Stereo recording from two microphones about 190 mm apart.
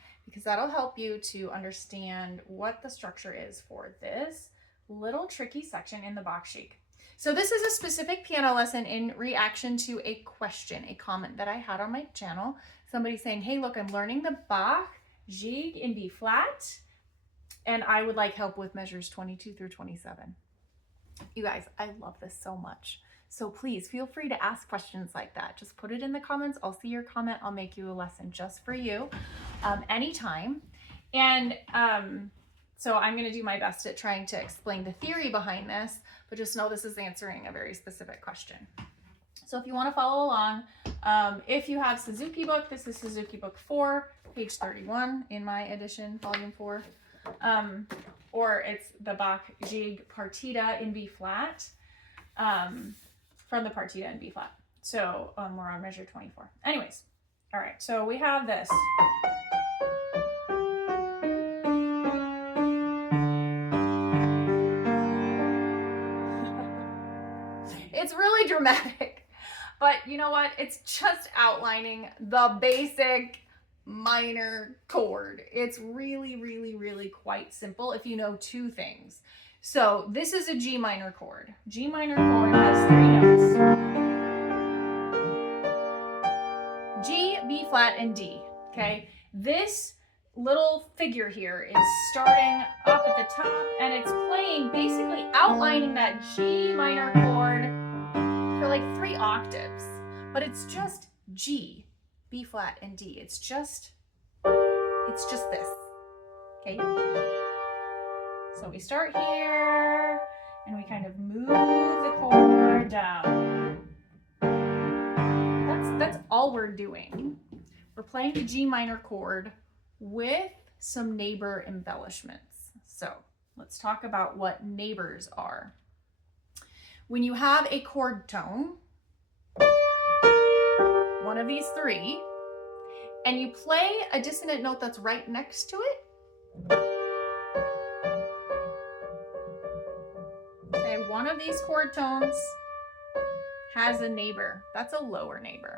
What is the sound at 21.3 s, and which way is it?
A woman's voice, 15° left (ahead or behind).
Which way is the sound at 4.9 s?
15° left (ahead or behind).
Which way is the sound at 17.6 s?
15° left (ahead or behind).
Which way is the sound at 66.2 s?
15° left (ahead or behind).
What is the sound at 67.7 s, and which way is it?
Speech, 15° left (ahead or behind).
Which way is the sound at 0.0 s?
15° left (ahead or behind).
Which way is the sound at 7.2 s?
15° left (ahead or behind).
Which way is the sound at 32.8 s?
15° left (ahead or behind).